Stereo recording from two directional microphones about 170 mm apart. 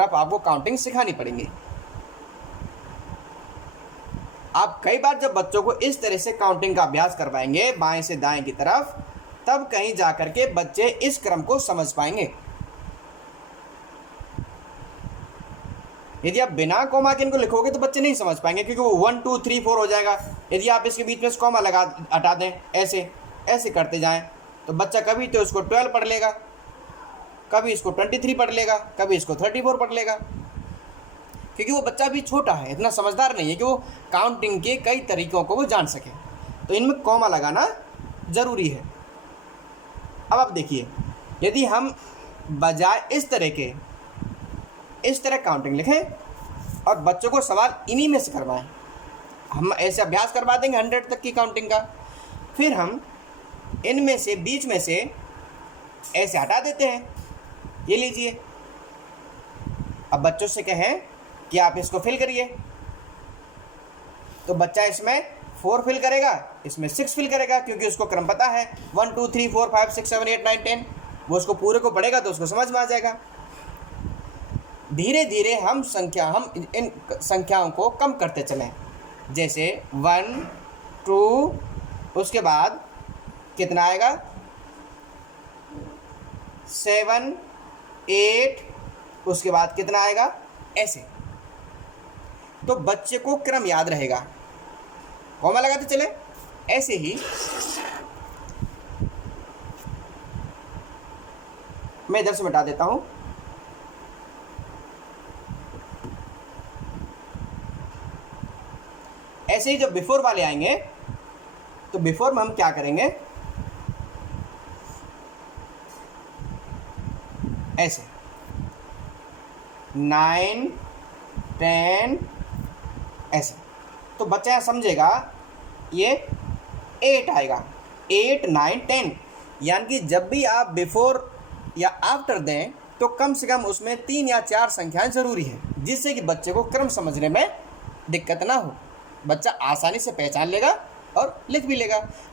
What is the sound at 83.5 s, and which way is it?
A woman's voice, 40° right (ahead or behind).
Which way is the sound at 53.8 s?
50° right (ahead or behind).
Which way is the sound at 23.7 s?
35° right (ahead or behind).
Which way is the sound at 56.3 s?
40° right (ahead or behind).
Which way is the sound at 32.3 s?
35° right (ahead or behind).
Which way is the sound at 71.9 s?
35° right (ahead or behind).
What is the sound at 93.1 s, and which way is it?
A woman's voice, 40° right (ahead or behind).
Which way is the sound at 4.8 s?
40° right (ahead or behind).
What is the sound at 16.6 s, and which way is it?
Speech, 35° right (ahead or behind).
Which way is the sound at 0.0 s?
35° right (ahead or behind).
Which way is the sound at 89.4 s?
30° right (ahead or behind).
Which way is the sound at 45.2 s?
35° right (ahead or behind).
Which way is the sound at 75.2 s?
45° right (ahead or behind).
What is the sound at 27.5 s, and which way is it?
Speech, 30° right (ahead or behind).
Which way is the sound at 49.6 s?
35° right (ahead or behind).